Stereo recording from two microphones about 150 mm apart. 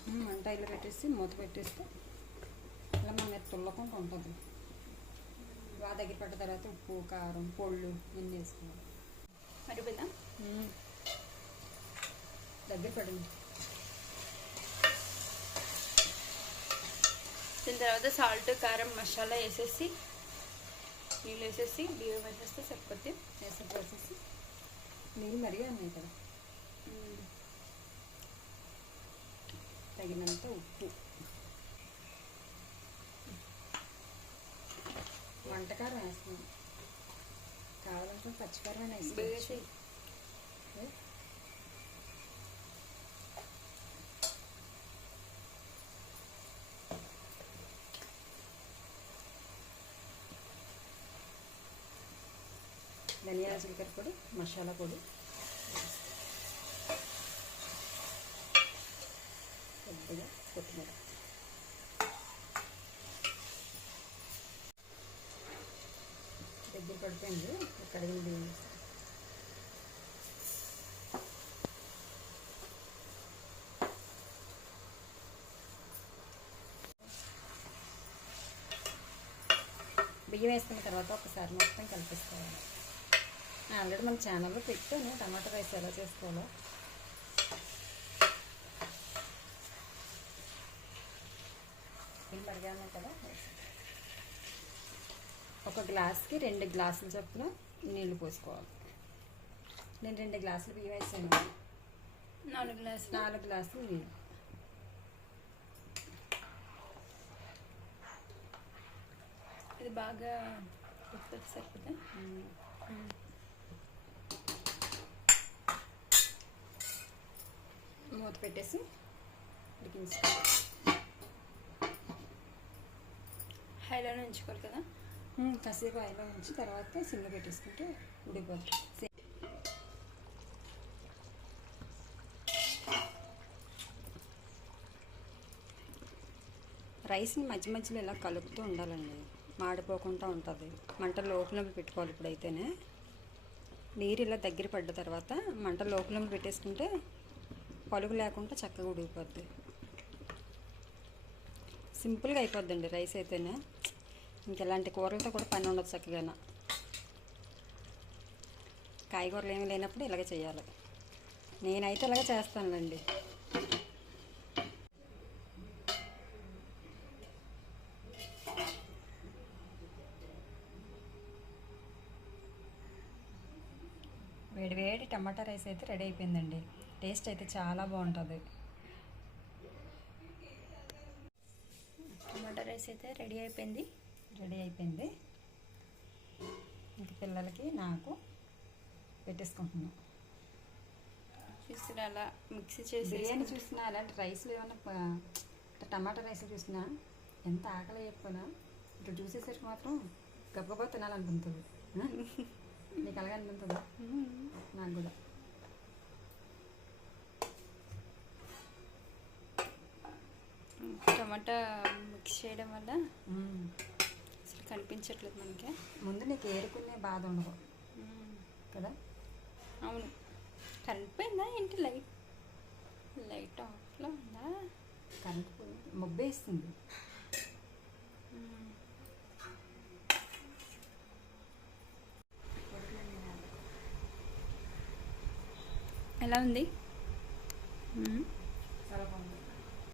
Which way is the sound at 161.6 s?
5° left (ahead or behind).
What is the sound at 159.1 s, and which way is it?
A woman's voice, 5° left (ahead or behind).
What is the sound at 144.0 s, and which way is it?
A woman's voice, 5° left (ahead or behind).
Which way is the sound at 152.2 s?
Centre (ahead or behind).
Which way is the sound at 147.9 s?
5° left (ahead or behind).